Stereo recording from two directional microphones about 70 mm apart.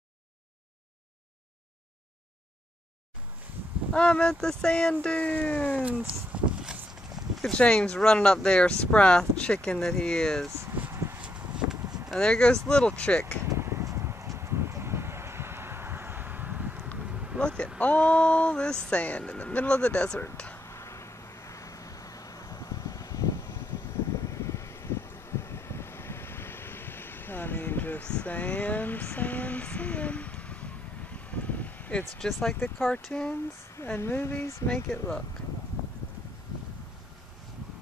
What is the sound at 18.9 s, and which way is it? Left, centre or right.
Speech, centre.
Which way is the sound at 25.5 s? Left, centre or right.
Left.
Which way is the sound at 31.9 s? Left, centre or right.
Centre.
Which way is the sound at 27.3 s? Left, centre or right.
Left.